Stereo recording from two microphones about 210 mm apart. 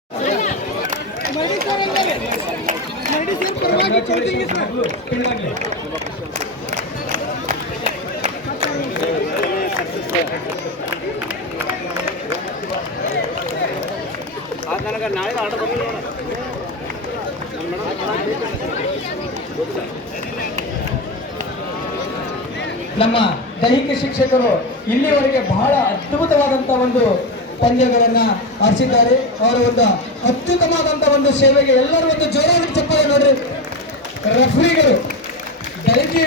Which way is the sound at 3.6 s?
50° left (ahead or behind).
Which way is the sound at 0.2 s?
35° left (ahead or behind).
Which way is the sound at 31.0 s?
60° left (ahead or behind).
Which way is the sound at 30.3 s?
35° left (ahead or behind).